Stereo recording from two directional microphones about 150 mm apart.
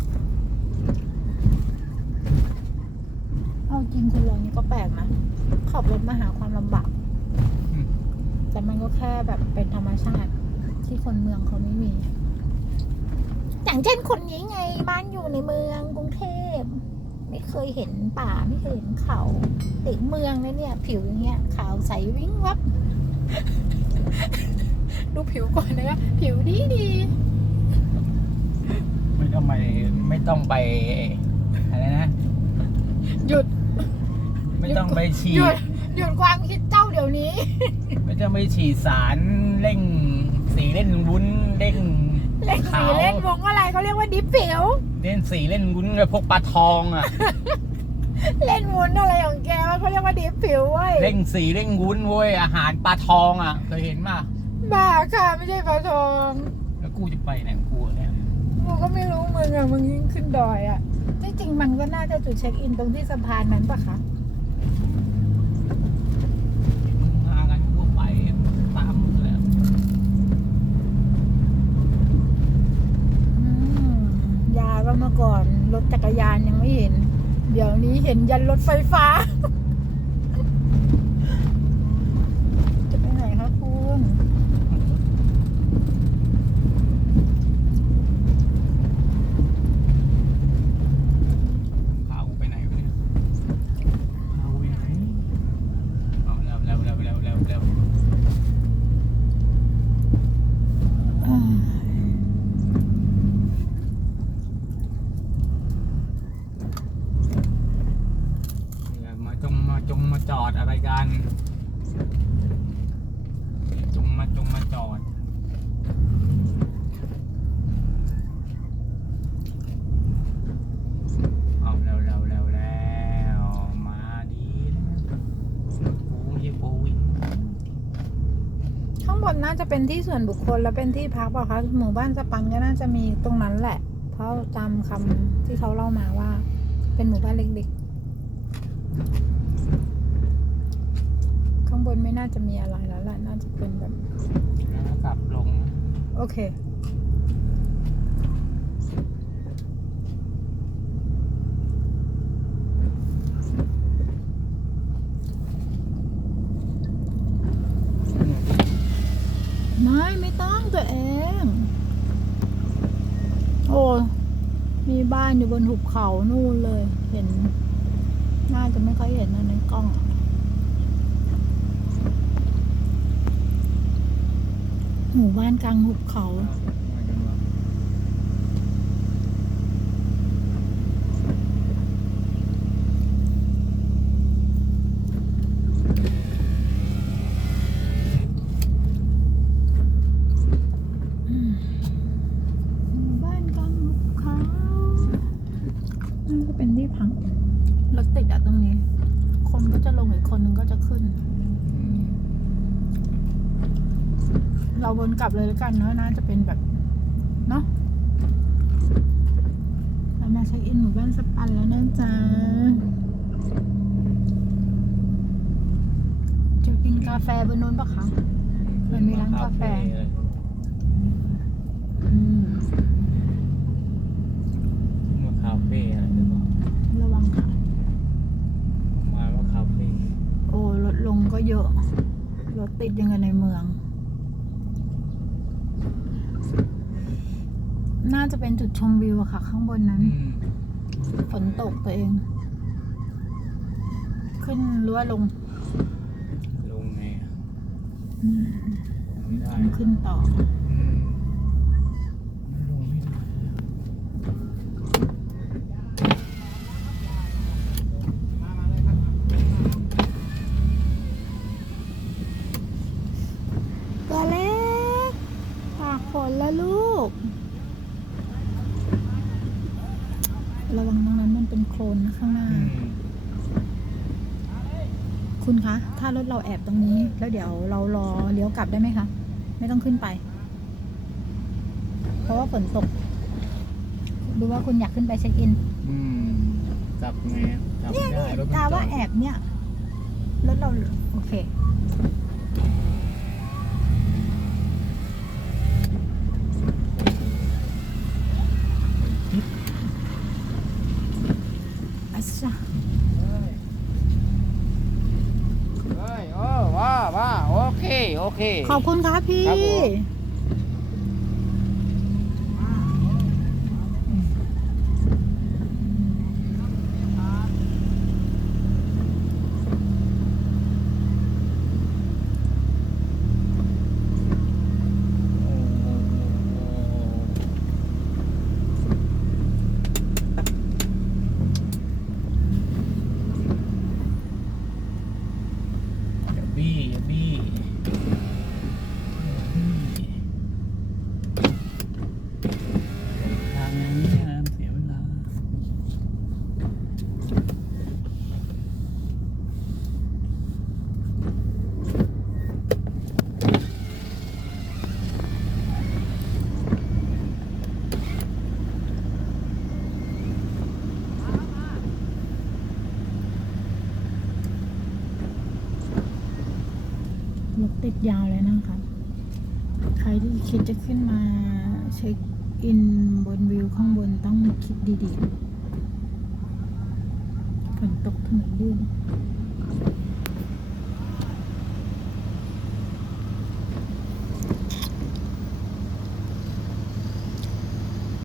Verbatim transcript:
เอาจริงคนเรานี่ก็แปลกนะขับรถมาหาความลำบากแต่มันก็แค่แบบเป็นธรรมชาติที่คนเมืองเขาไม่มีอย่างเช่นคนนี้ไงบ้านอยู่ในเมืองกรุงเทพไม่เคยเห็นป่าไม่เคยเห็นเขาเด็กเมืองนะเนี่ยผิวอย่างเงี้ยขาวใสวิ่งวับ ดูผิวก่อนนะผิวดีดีไม่ทำไมไม่ต้องไปอะไรนะหยุดไม่ต้องไปฉีดหยุดหยุดความคิดเจ้าเดี๋ยวนี้ไม่ต้องไปฉีดสารเร่งสีเล่นวุ้นเร่งเล่นสีเล่นวงอะไรเขาเรียกว่าดิฟผิวเล่นสีเล่นวุ้นกับพวกปลาทองอ่ะเล่นวุ้นอะไรของแกว่าเขาเรียกว่าดิฟผิวเว้ยเล่นสีเล่นวุ้นเว้ยอาหารปลาทองอ่ะเคยเห็นป่ะบ้าค่ะไม่ใช่ปลาทองแล้วกูจะไปไหนกูเนี่ยกูก็ไม่รู้มึงอ่ะมึงยิ่งขึ้นดอยอ่ะที่จริงมันก็น่าจะจุดเช็คอินตรงที่สะพานนั้นปะคะมากันกูไปตามเลยยาว่าเมื่อก่อนรถจักรยานยังไม่เห็นเดี๋ยวนี้เห็นยันรถไฟฟ้าจะไปไหนคะคุณพากูไปไหนวะเนี่ยพากูไปไหนเอาเร็วเร็วเร็วเร็วเร็วเร็วจงมาจอดอะไรกันจงมาจงมาจอดเอาเร็วเร็วเร็วแล้วมาดีปูยี่ปูวิ่งข้างบนน่าจะเป็นที่ส่วนบุคคลแล้วเป็นที่พักเปล่าคะหมู่บ้านสปันก็น่าจะมีตรงนั้นแหละเพราะจำคำที่เขาเล่ามาว่าเป็นหมู่บ้านเล็กๆข้างบนไม่น่าจะมีอะไรแล้วแหละน่าจะเป็นแบบกลับลงโอเคไม่ไม่ต้องตัวเองโอ้มีบ้านอยู่บนหุบเขานู่นเลยเห็นน่าจะไม่ค่อยเห็นในกล้องหมู่บ้านกลางหุบเขา นี่ก็เป็นที่พักรถติดอะตรงนี้คนก็จะลงอีกคนนึงก็จะขึ้นเราวนกลับเลยแล้วกันเนาะน่าจะเป็นแบบเนาะเรามาเช็คอินหมู่บ้านสปันแล้วนะจ๊ะจะกินกาแฟบนนู้นปะคะมันมีร้านกาแฟอืมมาคาเฟ่อะไรหรือเปล่าระวังค่ะมาว่าคาเฟ่โอ้รถลงก็เยอะรถติดยังไงในเมืองน่าจะเป็นจุดชมวิวอะค่ะข้างบนนั้นฝนตกตัวเองขึ้นหรือว่าลงลงไงไม่ได้ขึ้นต่อลงไม่ได้ตัวเล็กตากฝนแล้วลูกระวังตรงนั้นมันเป็นโคลนนะข้างหน้าคุณคะถ้ารถเราแอบตรงนี้แล้วเดี๋ยวเรารอเลี้ยวกลับได้ไหมคะไม่ต้องขึ้นไปเพราะว่าฝนตกดูว่าคุณอยากขึ้นไปเช็คอินอืมจับไงจับเนี่ยนี่ตาว่าแอบเนี่ยรถเราโอเคโอเคขอบคุณครับพี่รถติดยาวเลยนะคะใครที่คิดจะขึ้นมาเช็คอินบนวิวข้างบนต้องคิดดีๆฝนตกถนนลื่น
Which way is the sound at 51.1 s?
15° left (ahead or behind).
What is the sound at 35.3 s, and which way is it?
Speech, 15° right (ahead or behind).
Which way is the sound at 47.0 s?
15° right (ahead or behind).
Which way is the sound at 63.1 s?
25° right (ahead or behind).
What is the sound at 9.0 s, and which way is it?
Speech, 20° right (ahead or behind).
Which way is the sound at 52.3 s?
5° left (ahead or behind).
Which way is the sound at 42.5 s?
10° right (ahead or behind).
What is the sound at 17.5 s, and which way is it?
Speech, 20° right (ahead or behind).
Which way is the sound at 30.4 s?
5° left (ahead or behind).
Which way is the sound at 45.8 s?
10° left (ahead or behind).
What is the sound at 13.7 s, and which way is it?
Speech, 30° right (ahead or behind).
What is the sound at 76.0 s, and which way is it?
A woman's voice, 10° right (ahead or behind).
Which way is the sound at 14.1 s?
20° right (ahead or behind).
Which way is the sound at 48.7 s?
25° right (ahead or behind).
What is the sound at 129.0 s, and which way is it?
Speech, 25° right (ahead or behind).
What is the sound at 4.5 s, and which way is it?
Speech, 30° right (ahead or behind).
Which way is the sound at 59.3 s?
20° right (ahead or behind).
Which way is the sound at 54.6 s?
15° right (ahead or behind).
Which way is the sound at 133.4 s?
25° right (ahead or behind).